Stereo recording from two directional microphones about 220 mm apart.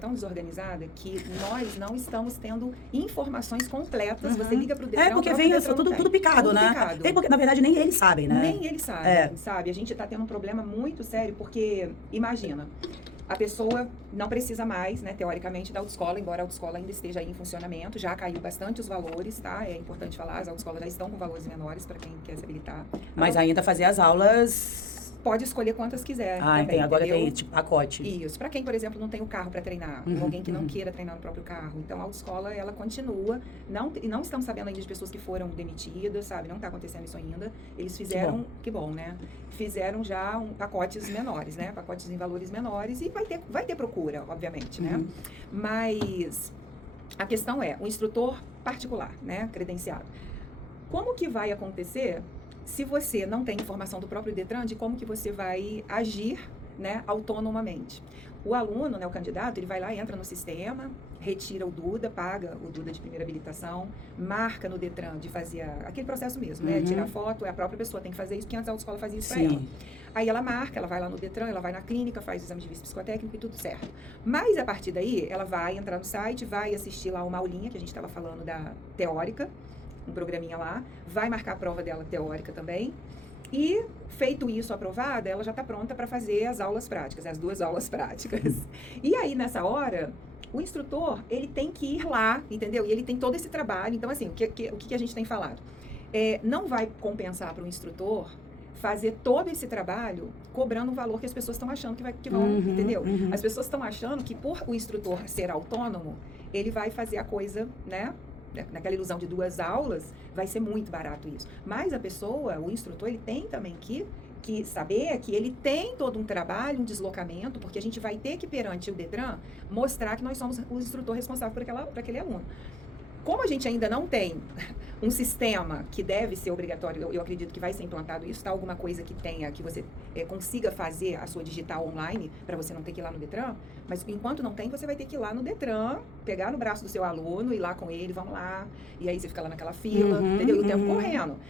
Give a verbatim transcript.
tão desorganizada que nós não estamos tendo informações completas. Uhum. Você liga para o Detran. É, porque vem isso, tudo, tudo picado, tudo né? Picado. Tem porque, na verdade, nem eles sabem, né? Nem eles sabem, é. sabe? A gente está tendo um problema muito sério, porque, imagina, a pessoa não precisa mais, né, teoricamente, da autoescola, embora a autoescola ainda esteja aí em funcionamento, já caiu bastante os valores, tá? É importante falar, as autoescolas já estão com valores menores para quem quer se habilitar. Mas então, ainda fazer as aulas... Pode escolher quantas quiser. Ah, também, tem, agora entendeu? Tem tipo pacote. Isso. Para quem, por exemplo, não tem o carro para treinar, uhum, ou alguém que não uhum. queira treinar no próprio carro. Então, a autoescola, ela continua. Não, e não estamos sabendo ainda de pessoas que foram demitidas, sabe? Não está acontecendo isso ainda. Eles fizeram, que bom, que bom né? Fizeram já um, pacotes menores, né? Pacotes em valores menores e vai ter, vai ter procura, obviamente, uhum. né? Mas a questão é, o instrutor particular, né? Credenciado. Como que vai acontecer... Se você não tem informação do próprio Detran de como que você vai agir, né, autonomamente. O aluno, né, o candidato, ele vai lá, entra no sistema, retira o Duda, paga o Duda de primeira habilitação, marca no Detran de fazer a, aquele processo mesmo, uhum. né? Tirar foto, é a própria pessoa tem que fazer isso, porque antes a autoescola fazia isso para ela. Aí ela marca, ela vai lá no Detran, ela vai na clínica, faz o exame de vista psicotécnico e tudo certo. Mas a partir daí, ela vai entrar no site, vai assistir lá uma aulinha que a gente estava falando da teórica, um programinha lá, vai marcar a prova dela teórica também, e feito isso, aprovada, ela já está pronta para fazer as aulas práticas, as duas aulas práticas. E aí, nessa hora, o instrutor, ele tem que ir lá, entendeu? E ele tem todo esse trabalho. Então, assim, o que, que, o que a gente tem falado? É, não vai compensar para o instrutor fazer todo esse trabalho cobrando um valor que as pessoas estão achando que, vai, que vão, uhum, entendeu? Uhum. As pessoas estão achando que por o instrutor ser autônomo, ele vai fazer a coisa, né? Naquela ilusão de duas aulas, vai ser muito barato isso. Mas a pessoa, o instrutor, ele tem também que, que saber que ele tem todo um trabalho, um deslocamento, porque a gente vai ter que, perante o Detran, mostrar que nós somos o instrutor responsável por, aquela, por aquele aluno. Como a gente ainda não tem um sistema que deve ser obrigatório, eu, eu acredito que vai ser implantado isso, tá? Alguma coisa que tenha, que você é, consiga fazer a sua digital online, para você não ter que ir lá no Detran, mas enquanto não tem, você vai ter que ir lá no Detran, pegar no braço do seu aluno, ir lá com ele, vamos lá, e aí você fica lá naquela fila, uhum, entendeu? E o tempo uhum. correndo.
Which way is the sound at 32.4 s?
5° left (ahead or behind).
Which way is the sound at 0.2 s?
5° left (ahead or behind).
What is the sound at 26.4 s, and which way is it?
Speech, 50° left (ahead or behind).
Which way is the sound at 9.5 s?
5° left (ahead or behind).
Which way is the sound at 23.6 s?
45° left (ahead or behind).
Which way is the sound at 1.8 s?
5° left (ahead or behind).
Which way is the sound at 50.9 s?
5° left (ahead or behind).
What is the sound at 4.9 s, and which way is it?
A woman's voice, 45° left (ahead or behind).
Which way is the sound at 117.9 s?
5° left (ahead or behind).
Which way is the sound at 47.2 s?
5° left (ahead or behind).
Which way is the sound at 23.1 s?
45° left (ahead or behind).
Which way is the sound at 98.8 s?
5° left (ahead or behind).